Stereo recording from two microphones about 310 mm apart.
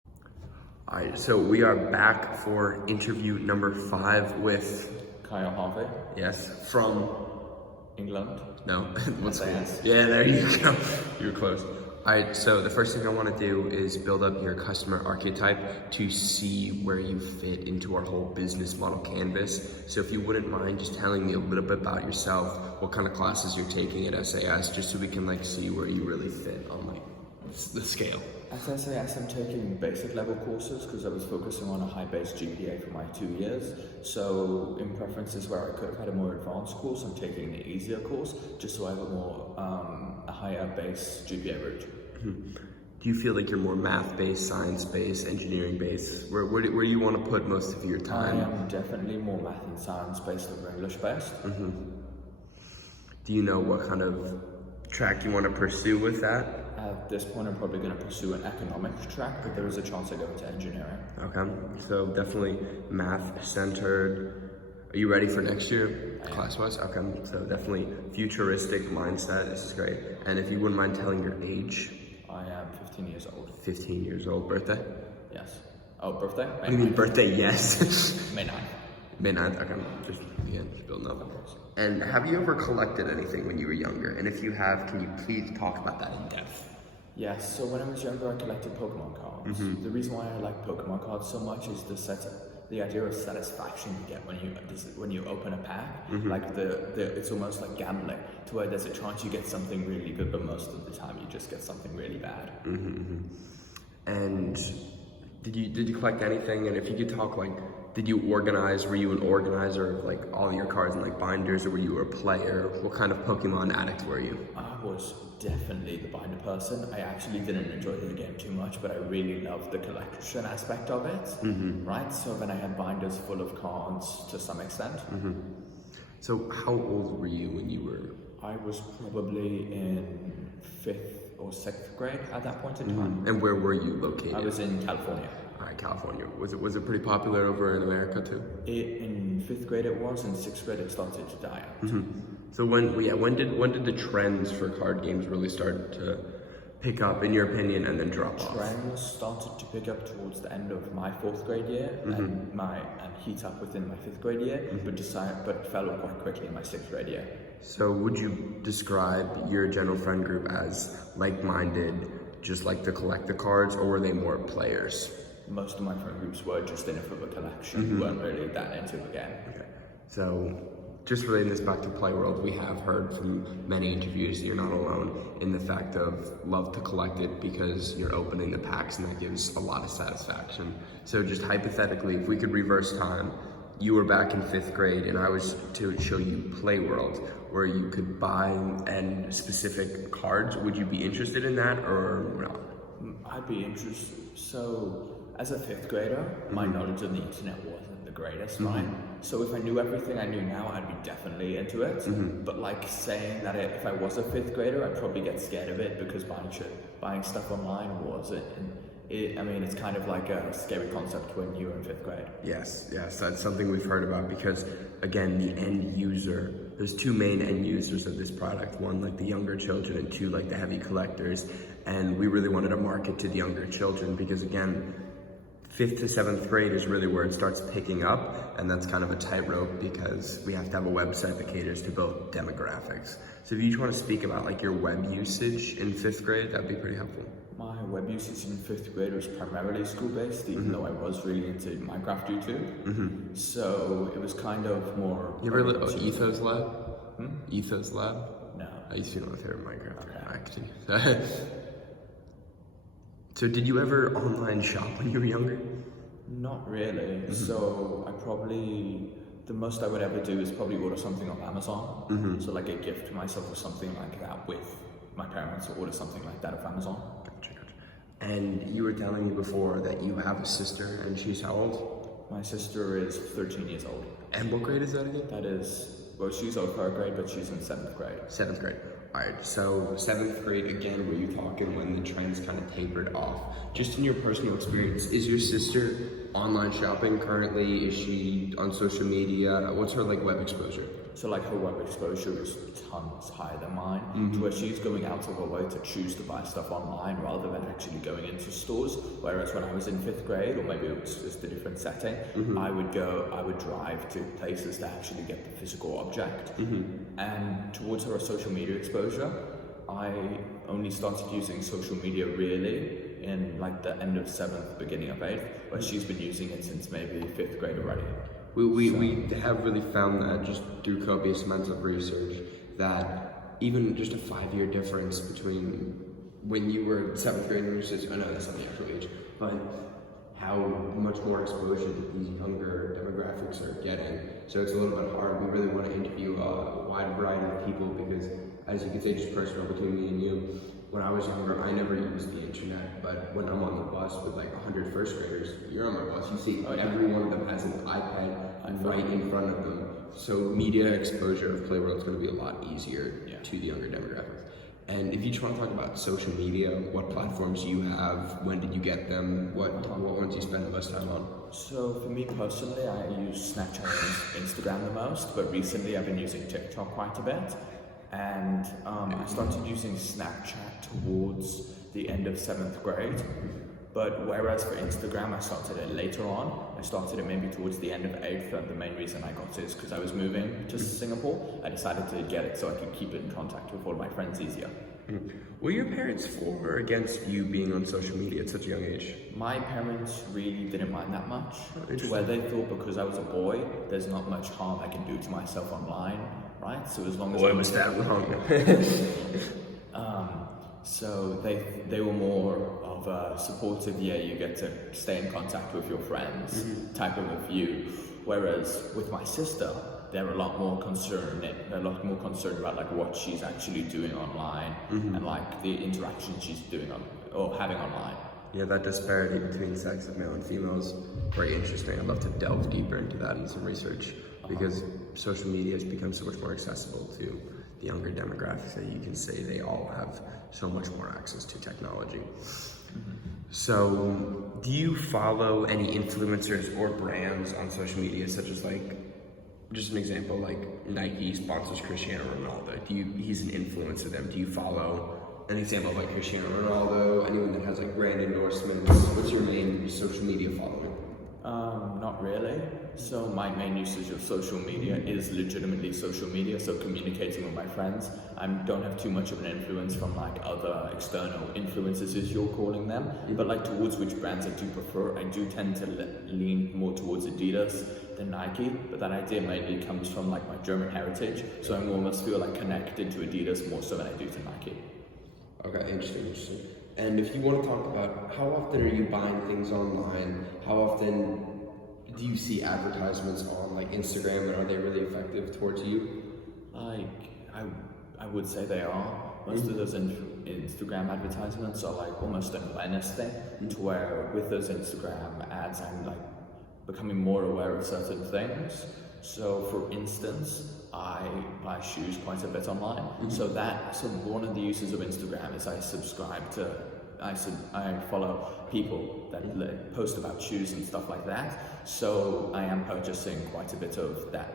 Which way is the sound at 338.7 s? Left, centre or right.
Centre.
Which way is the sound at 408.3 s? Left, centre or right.
Centre.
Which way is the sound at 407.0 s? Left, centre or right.
Centre.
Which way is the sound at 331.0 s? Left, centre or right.
Centre.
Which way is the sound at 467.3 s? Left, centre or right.
Centre.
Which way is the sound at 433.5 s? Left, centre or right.
Centre.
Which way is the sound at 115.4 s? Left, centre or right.
Centre.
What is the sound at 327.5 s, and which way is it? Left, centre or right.
A man's voice, centre.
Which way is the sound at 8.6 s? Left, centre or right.
Centre.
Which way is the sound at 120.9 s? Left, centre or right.
Centre.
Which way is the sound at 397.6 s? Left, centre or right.
Centre.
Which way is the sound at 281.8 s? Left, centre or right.
Centre.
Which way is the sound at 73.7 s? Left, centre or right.
Centre.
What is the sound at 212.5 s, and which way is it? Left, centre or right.
Speech, centre.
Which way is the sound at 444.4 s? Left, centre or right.
Centre.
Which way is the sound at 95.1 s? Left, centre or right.
Centre.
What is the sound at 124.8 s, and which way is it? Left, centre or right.
Speech, centre.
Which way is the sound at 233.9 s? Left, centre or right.
Centre.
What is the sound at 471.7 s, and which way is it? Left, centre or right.
A man's voice, centre.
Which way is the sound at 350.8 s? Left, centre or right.
Centre.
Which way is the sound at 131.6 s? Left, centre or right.
Centre.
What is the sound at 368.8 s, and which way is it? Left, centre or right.
Speech, centre.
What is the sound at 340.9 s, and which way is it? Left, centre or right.
A man's voice, centre.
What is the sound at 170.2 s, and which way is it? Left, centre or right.
A man's voice, centre.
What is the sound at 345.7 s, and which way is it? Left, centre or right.
A man's voice, centre.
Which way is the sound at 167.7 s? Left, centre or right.
Centre.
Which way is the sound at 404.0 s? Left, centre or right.
Centre.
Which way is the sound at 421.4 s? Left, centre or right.
Centre.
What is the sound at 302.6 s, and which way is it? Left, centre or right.
A man's voice, centre.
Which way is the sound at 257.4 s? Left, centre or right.
Centre.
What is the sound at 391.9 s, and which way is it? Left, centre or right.
A man's voice, centre.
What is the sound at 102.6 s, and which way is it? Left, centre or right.
Speech, centre.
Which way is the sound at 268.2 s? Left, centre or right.
Centre.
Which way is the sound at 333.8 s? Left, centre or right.
Centre.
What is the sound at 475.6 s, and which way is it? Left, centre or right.
A man's voice, centre.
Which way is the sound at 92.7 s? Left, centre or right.
Centre.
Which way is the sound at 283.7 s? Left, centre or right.
Right.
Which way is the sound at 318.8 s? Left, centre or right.
Centre.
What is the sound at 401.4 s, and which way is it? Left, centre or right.
A man's voice, centre.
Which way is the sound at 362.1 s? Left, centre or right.
Centre.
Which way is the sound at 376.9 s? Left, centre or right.
Centre.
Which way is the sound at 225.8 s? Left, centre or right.
Centre.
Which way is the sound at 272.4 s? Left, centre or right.
Centre.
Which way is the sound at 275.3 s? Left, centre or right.
Centre.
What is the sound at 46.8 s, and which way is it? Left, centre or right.
A man's voice, centre.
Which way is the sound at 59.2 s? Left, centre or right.
Centre.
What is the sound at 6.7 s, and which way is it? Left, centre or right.
A man's voice, centre.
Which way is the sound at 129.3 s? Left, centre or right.
Centre.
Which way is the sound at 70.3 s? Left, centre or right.
Centre.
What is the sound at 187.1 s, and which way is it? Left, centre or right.
A man's voice, centre.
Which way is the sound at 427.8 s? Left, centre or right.
Centre.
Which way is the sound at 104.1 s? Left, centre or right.
Centre.